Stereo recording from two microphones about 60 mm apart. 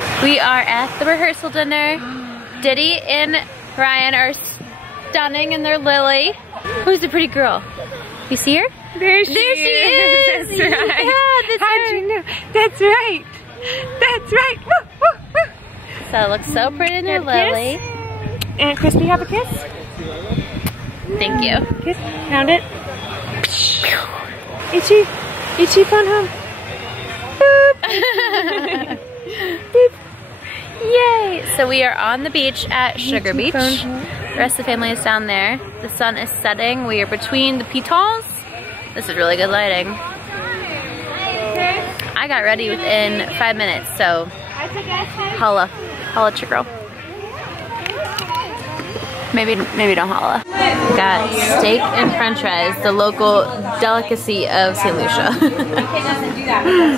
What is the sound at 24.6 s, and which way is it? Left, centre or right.
Speech, right.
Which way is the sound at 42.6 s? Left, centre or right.
Right.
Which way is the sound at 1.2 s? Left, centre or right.
Left.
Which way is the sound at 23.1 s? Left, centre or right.
Right.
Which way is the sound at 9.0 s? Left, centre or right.
Right.